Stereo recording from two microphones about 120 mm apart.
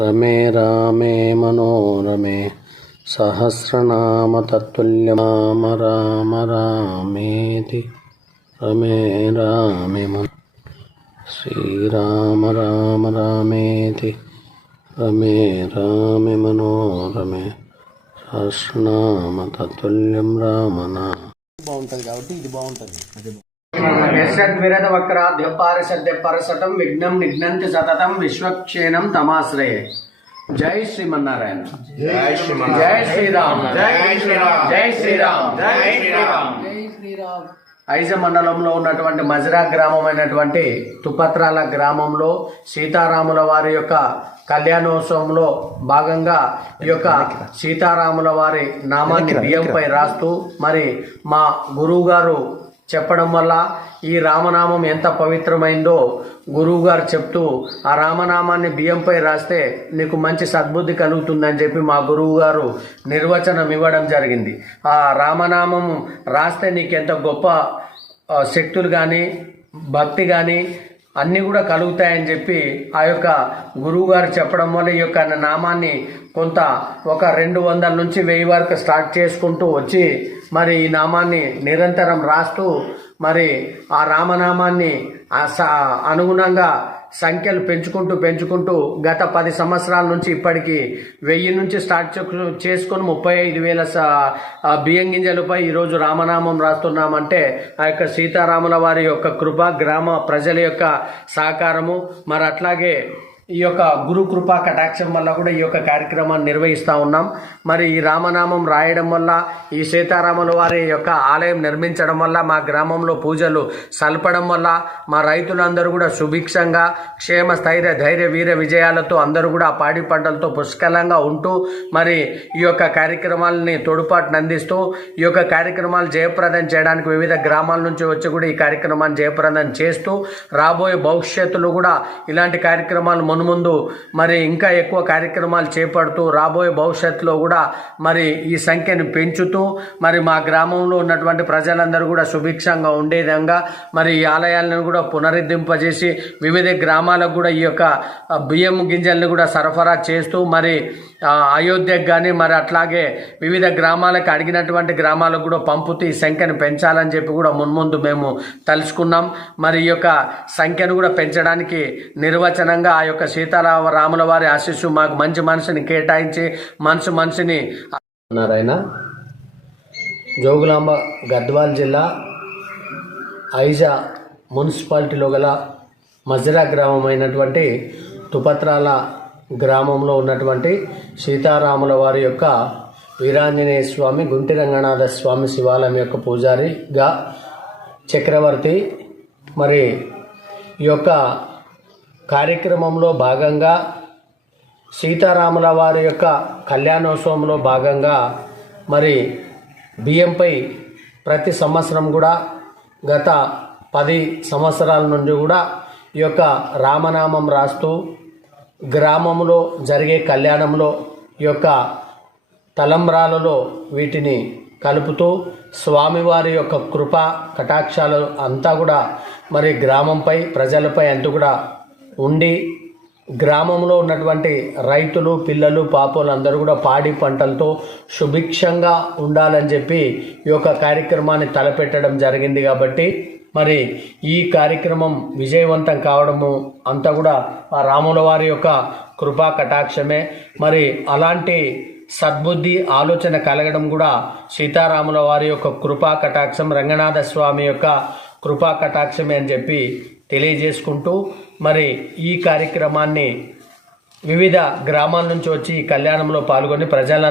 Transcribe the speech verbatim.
रमे रामे मनोरमे सहस्रनाम तत्तुल्यम राम रामेति रमे रामे मन श्रीराम राम रामेति रमे रामे मनोरमे सहस्रनाम तत्तुल्यम राम नाम బాగుంటది కాబట్టి ఇది బాగుంటది. యశద్విరద వక్రాద్య పారిషద్య పరసటం విఘ్నం నిఘ్నంతి సతతం విశ్వక్షేణం తమాశ్రయే. జై శ్రీమన్నారాయణ. జై శ్రీమన్ జై శ్రీరామ్ జై శ్రీరామ్ జై శ్రీరామ్ జై శ్రీరామ్ జై శ్రీరామ్. ఐజ మండలంలో ఉన్నటువంటి మజిరా గ్రామమైనటువంటి తుపత్రాల గ్రామంలో సీతారాముల వారి యొక్క కళ్యాణోత్సవంలో భాగంగా ఈ యొక్క సీతారాముల వారి నామాన్ని బియ్యంపై రాస్తూ మరి మా గురువు గారు చెప్పడం వల్ల ఈ రామనామం ఎంత పవిత్రమైందో గురువు గారు చెప్తూ ఆ రామనామాన్ని బియ్యంపై రాస్తే నీకు మంచి సద్బుద్ధి కలుగుతుందని చెప్పి మా గురువు గారు నిర్వచనం ఇవ్వడం జరిగింది. ఆ రామనామం రాస్తే నీకు ఎంత గొప్ప శక్తులు కానీ భక్తి కానీ అన్నీ కూడా కలుగుతాయని చెప్పి ఆ యొక్క గురువు గారు చెప్పడం వల్ల ఈ యొక్క నామాన్ని కొంత ఒక రెండు వందల నుంచి వెయ్యి వరకు స్టార్ట్ చేసుకుంటూ వచ్చి మరి ఈ నామాన్ని నిరంతరం రాస్తూ మరి ఆ రామనామాన్ని అనుగుణంగా సంఖ్యలు పెంచుకుంటూ పెంచుకుంటూ గత పది సంవత్సరాల నుంచి ఇప్పటికి వెయ్యి నుంచి స్టార్ట్ చేసుకొని ముప్పై ఐదు వేల బియ్యం గింజలపై ఈరోజు రామనామం రాస్తున్నామంటే ఆ యొక్క సీతారాముల వారి యొక్క కృప, గ్రామ ప్రజల యొక్క సహకారము, మరి అట్లాగే ఈ యొక్క గురు కృపా కటాక్షం వల్ల కూడా ఈ యొక్క కార్యక్రమాన్ని నిర్వహిస్తూ ఉన్నాం. మరి ఈ రామనామం రాయడం వల్ల ఈ సీతారాముల వారి యొక్క ఆలయం నిర్మించడం వల్ల మా గ్రామంలో పూజలు సల్పడం వల్ల మా రైతులందరూ కూడా సుభిక్షంగా క్షేమ స్థైర్య ధైర్య వీర విజయాలతో అందరూ కూడా పాడి పంటలతో పుష్కలంగా ఉంటూ మరి ఈ యొక్క కార్యక్రమాలని తోడ్పాటును అందిస్తూ ఈ యొక్క కార్యక్రమాలు జయప్రదం చేయడానికి వివిధ గ్రామాల నుంచి వచ్చి కూడా ఈ కార్యక్రమాన్ని జయప్రదం చేస్తూ రాబోయే భవిష్యత్తులో కూడా ఇలాంటి కార్యక్రమాలు ముందు మరి ఇంకా ఎక్కువ కార్యక్రమాలు చేపడుతూ రాబోయే భవిష్యత్తులో కూడా మరి ఈ సంఖ్యను పెంచుతూ మరి మా గ్రామంలో ఉన్నటువంటి ప్రజలందరూ కూడా సుభిక్షంగా ఉండే విధంగా మరి ఈ ఆలయాలను కూడా పునరుద్ధరింపజేసి వివిధ గ్రామాలకు కూడా ఈ యొక్క బియ్యం గింజలను కూడా సరఫరా చేస్తూ మరి అయోధ్యకు కానీ మరి అట్లాగే వివిధ గ్రామాలకు అడిగినటువంటి గ్రామాలకు కూడా పంపుతూ ఈ సంఖ్యను పెంచాలని చెప్పి కూడా మున్ముందు మేము తలుచుకున్నాం. మరి ఈ యొక్క సంఖ్యను కూడా పెంచడానికి నిర్వచనంగా ఆ యొక్క సీతారాముల వారి ఆశీస్సు మాకు మంచి మనసుని కేటాయించి మనసు మనసుని నారాయణ. జోగులాంబ గద్వాల్ జిల్లా ఐజా మున్సిపాలిటీలో గల మజిరా గ్రామం అయినటువంటి తుపత్రాల గ్రామంలో ఉన్నటువంటి సీతారాముల వారి యొక్క వీరాంజనేయ స్వామి గుంటి రంగనాథ స్వామి శివాలయం యొక్క పూజారిగా చక్రవర్తి మరి ఈ యొక్క కార్యక్రమంలో భాగంగా సీతారాముల వారి యొక్క కళ్యాణోత్సవంలో భాగంగా మరి బియ్యంపై ప్రతి సంవత్సరం కూడా గత పది సంవత్సరాల నుండి కూడా ఈ యొక్క రామనామం రాస్తూ గ్రామంలో జరిగే కళ్యాణంలో ఈ యొక్క తలంబ్రాలలో వీటిని కలుపుతూ స్వామివారి యొక్క కృప కటాక్షాలు అంతా కూడా మరి గ్రామంపై ప్రజలపై అంతా కూడా ఉండి గ్రామంలో ఉన్నటువంటి రైతులు పిల్లలు పాపలు అందరూ కూడా పాడి పంటలతో సుభిక్షంగా ఉండాలని చెప్పి ఈ యొక్క కార్యక్రమాన్ని తలపెట్టడం జరిగింది. కాబట్టి మరి ఈ కార్యక్రమం విజయవంతం కావడము అంతా కూడా ఆ రాముల వారి యొక్క కృపా కటాక్షమే. మరి అలాంటి సద్బుద్ధి ఆలోచన కలగడం కూడా సీతారాముల వారి యొక్క కృపా కటాక్షం, రంగనాథ స్వామి యొక్క కృపా కటాక్షమే అని చెప్పి తెలియజేసుకుంటూ మరి ఈ కార్యక్రమాన్ని వివిధ గ్రామాల నుంచి వచ్చి ఈ కళ్యాణంలో పాల్గొని ప్రజల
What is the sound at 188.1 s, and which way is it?
A man's voice, 55° right (ahead or behind).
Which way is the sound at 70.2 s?
35° right (ahead or behind).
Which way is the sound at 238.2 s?
55° right (ahead or behind).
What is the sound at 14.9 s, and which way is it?
Speech, 25° right (ahead or behind).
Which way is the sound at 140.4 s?
5° right (ahead or behind).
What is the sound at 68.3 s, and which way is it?
Speech, 35° right (ahead or behind).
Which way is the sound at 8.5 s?
15° right (ahead or behind).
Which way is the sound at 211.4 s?
55° right (ahead or behind).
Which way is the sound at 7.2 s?
90° right.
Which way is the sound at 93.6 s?
40° right (ahead or behind).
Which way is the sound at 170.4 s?
55° right (ahead or behind).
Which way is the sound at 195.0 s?
60° right (ahead or behind).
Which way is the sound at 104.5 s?
80° right.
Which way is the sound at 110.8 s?
10° right (ahead or behind).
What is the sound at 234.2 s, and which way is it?
Speech, 55° right (ahead or behind).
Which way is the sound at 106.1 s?
50° right (ahead or behind).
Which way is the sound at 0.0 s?
35° right (ahead or behind).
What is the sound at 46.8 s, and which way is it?
A man's voice, 30° right (ahead or behind).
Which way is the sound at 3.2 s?
35° right (ahead or behind).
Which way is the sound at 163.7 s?
5° right (ahead or behind).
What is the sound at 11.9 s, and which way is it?
Speech, 25° right (ahead or behind).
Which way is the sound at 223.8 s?
50° right (ahead or behind).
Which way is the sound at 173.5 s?
55° right (ahead or behind).